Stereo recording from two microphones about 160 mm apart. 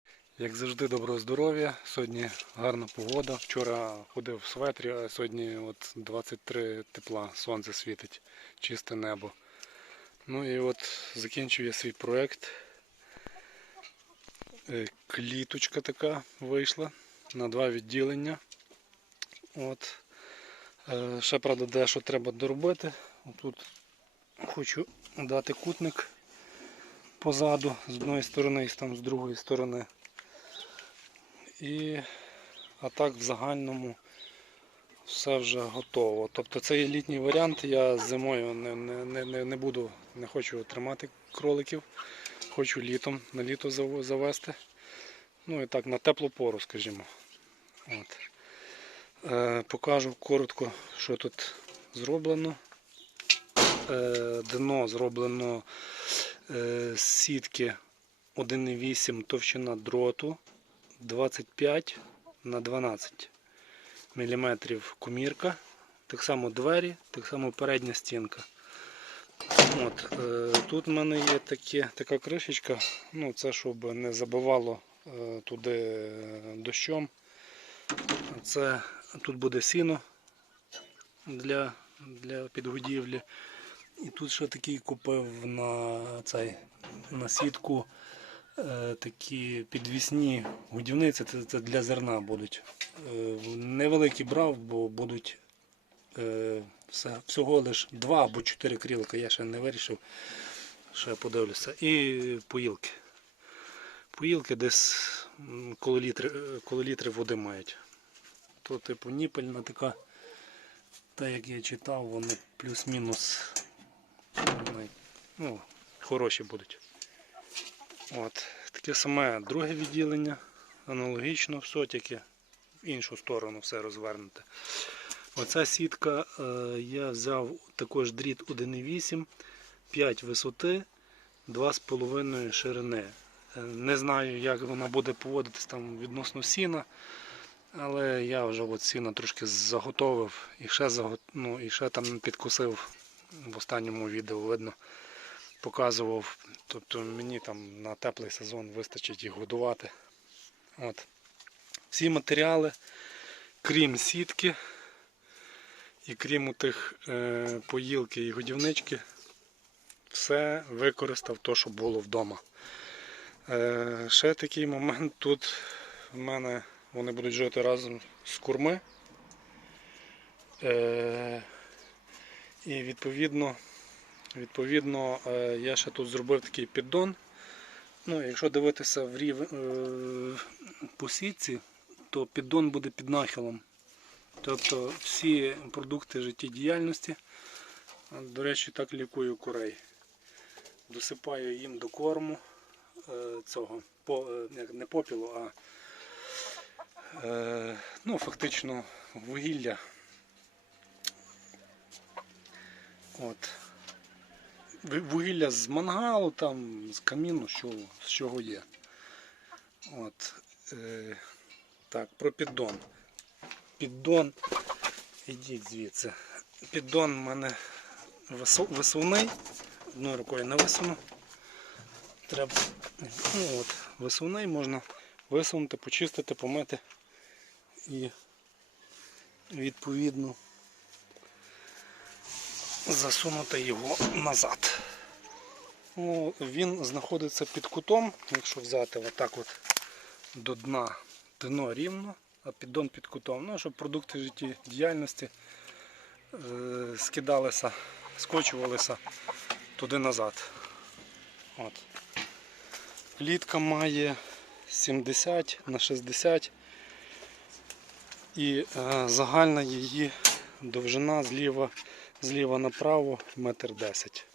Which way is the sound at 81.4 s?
5° right (ahead or behind).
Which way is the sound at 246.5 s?
5° right (ahead or behind).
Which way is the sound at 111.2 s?
60° right (ahead or behind).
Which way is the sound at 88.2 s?
40° right (ahead or behind).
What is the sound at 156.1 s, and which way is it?
Speech, centre (ahead or behind).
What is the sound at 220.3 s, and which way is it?
Speech, 15° right (ahead or behind).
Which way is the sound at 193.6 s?
5° left (ahead or behind).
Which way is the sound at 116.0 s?
5° right (ahead or behind).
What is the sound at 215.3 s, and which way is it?
Speech, 15° right (ahead or behind).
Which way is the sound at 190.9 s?
10° left (ahead or behind).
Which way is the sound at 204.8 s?
5° right (ahead or behind).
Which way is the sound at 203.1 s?
5° left (ahead or behind).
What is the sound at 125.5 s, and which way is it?
Speech, 15° right (ahead or behind).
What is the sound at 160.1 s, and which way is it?
Speech, 10° left (ahead or behind).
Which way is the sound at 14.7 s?
Centre (ahead or behind).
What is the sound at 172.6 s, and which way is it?
Speech, 5° left (ahead or behind).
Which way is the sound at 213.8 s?
30° right (ahead or behind).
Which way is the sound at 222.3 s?
25° right (ahead or behind).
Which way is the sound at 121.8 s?
15° left (ahead or behind).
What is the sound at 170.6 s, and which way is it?
Speech, 5° left (ahead or behind).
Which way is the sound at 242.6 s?
5° right (ahead or behind).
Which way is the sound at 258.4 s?
Centre (ahead or behind).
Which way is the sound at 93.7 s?
45° right (ahead or behind).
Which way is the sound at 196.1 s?
10° left (ahead or behind).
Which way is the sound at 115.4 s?
15° right (ahead or behind).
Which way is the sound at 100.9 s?
40° right (ahead or behind).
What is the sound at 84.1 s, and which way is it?
Speech, 40° right (ahead or behind).